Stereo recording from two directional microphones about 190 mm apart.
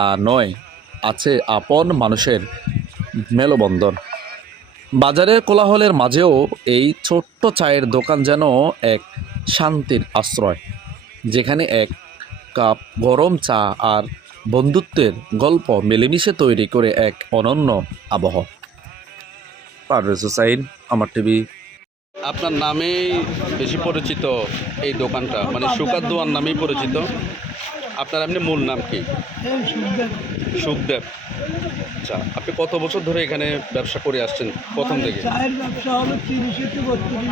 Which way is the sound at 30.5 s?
5° left (ahead or behind).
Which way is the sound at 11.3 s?
30° right (ahead or behind).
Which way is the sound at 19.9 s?
20° right (ahead or behind).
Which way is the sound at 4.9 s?
30° right (ahead or behind).